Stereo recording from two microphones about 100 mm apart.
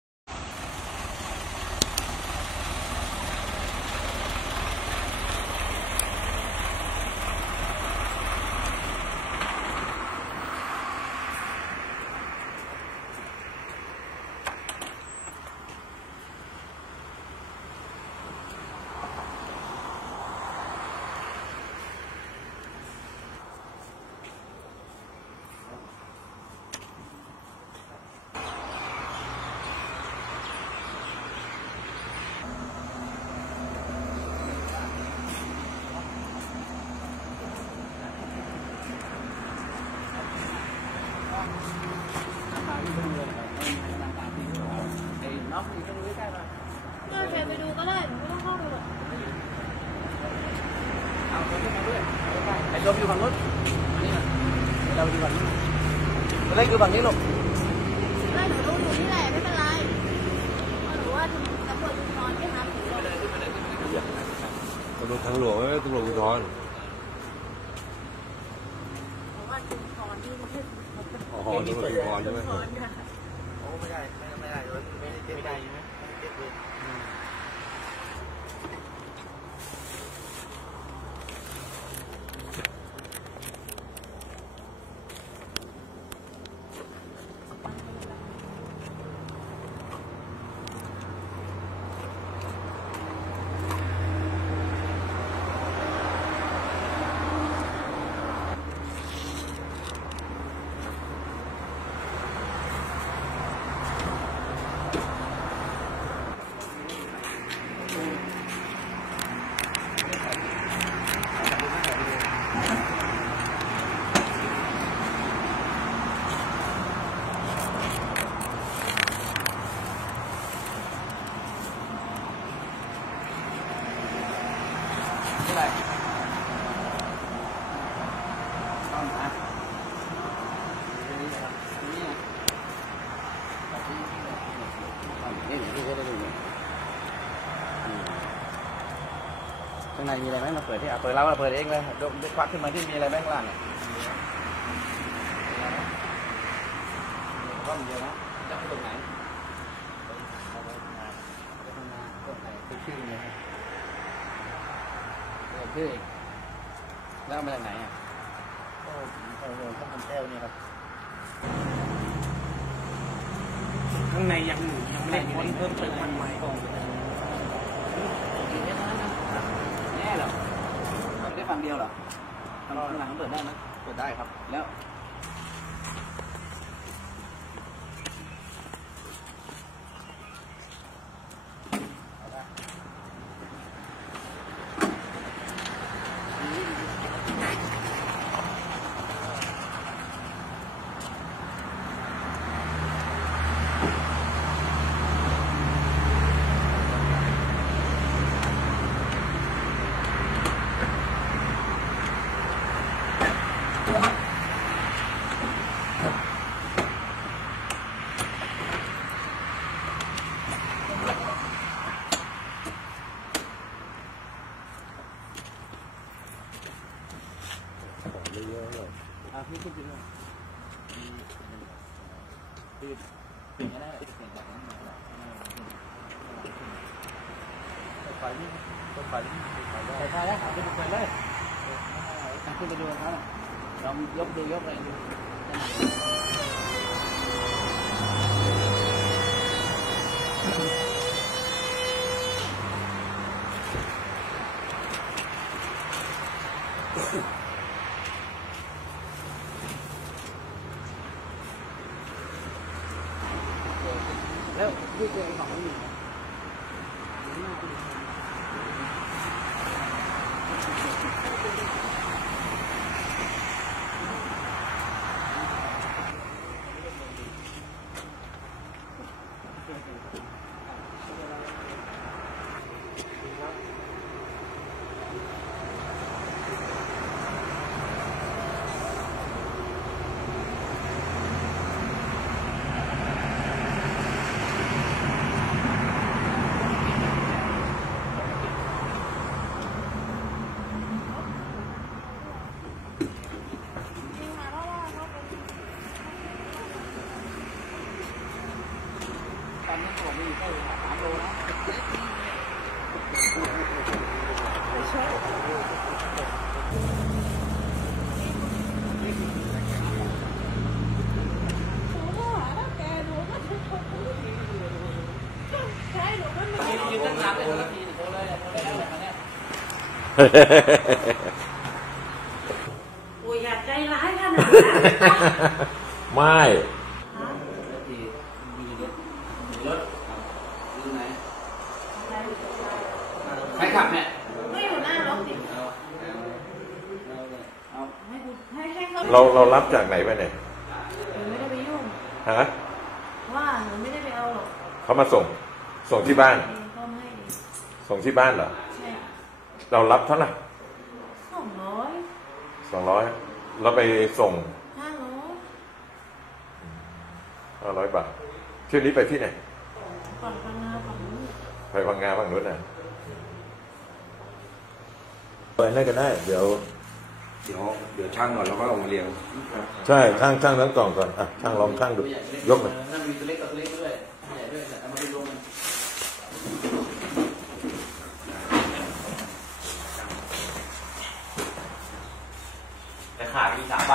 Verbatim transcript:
ไปดูก็ได้ไม่ต้องเข้าไปหรอกเอาคนขึ้นมาด้วยไอ้โดมอยู่ฝั่งนู้นอันนี้นะเราอยู่ฝั่งนู้นตัวเล็กอยู่ฝั่งนี้ลูกได้หนูรู้อยู่นี่แหละไม่เป็นไรหนูว่าตำรวจนอนไม่ทันตำรวจทางหลวงไม่ตำรวจอุทธรณ์เพราะว่าจุดทอนที่ไม่ใช่อ๋อตำรวจอุทธรณ์ใช่ไหมโอ้ไม่ได้ไม่ได้ไม่ได้ไม่ได้ใช่ไหมข้างในมีอะไรไหมมาเปิดที่อ่ะเปิดแล้วเราเปิดเองเลยยกควักขึ้นมาที่มีอะไรแบงค์ล่างอ่ะก็มีเยอะนะจะไปตรงไหนเอาไว้ทำงานเอาไว้ทำงานก็ไหนคือชื่อเลยชื่อเองแล้วเอามาจากไหนอ่ะก็เอาลงข้างบนแก้วนี่ครับข้างในยังยังไม่ได้คนเพิ่มเติมมันใหม่ก่อนแน่เหรอทำได้ฝั่งเดียวเหรอทำข้างหลังเปิดได้ไหมเปิดได้ครับแล้ว อ่าพี่พูดจริงเลยที่เป็นอะไรเป็นอะไรไฟนี่ไฟนี่ไฟได้ไฟได้ครับเป็นไฟเลยขึ้นไปดูเขาลองยกดูยกอะไรดูแล้วพี่เจอของนี่ตอนนี้ผมมีแค่สามโลนะไม่ใช่หนูก็หาแล้วแกหนูก็จะคนอื่นใช่หนูก็ไม่ยืนตั้งนานเลยนาทีโอ้เลยโอ้เลยอะไรมาเนี่ยโอ้ยอยากใจร้ายขนาดนั้นไม่รถอยู่ไหนใครขับเนี่ยไม่อยู่หน้ารถดิเราเรารับจากไหนไปเนี่ยหนูไม่ได้ไปยุ่งฮะว่าหนูไม่ได้ไปเอาหรอกเขามาส่งส่งที่บ้านส่งที่บ้านเหรอใช่เรารับเท่าไหร่สองร้อยสองร้อยเราไปส่งห้าร้อยห้าร้อยบาทเที่ยวนี้ไปที่ไหนฝั่งพังงาฝั่งนู้นไปพังงาฝั่งนู้นน่ะไปได้ก็ได้เดี๋ยวเดี๋ยวเดี๋ยวช่างก่อนแล้วก็เอามาเรียงใช่ช่างช่างทั้งกล่องก่อนอ่ะช่างลองช่างดูยกหน่อยนั่นมีตัวเล็กกับตัวเล็กด้วยใหญ่ด้วยแต่เอามาดูมันแต่ขาดมีสาม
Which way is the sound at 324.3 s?
15° left (ahead or behind).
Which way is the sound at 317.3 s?
Centre (ahead or behind).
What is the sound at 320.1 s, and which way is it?
Speech, 15° left (ahead or behind).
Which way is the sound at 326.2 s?
15° left (ahead or behind).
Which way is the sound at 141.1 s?
15° left (ahead or behind).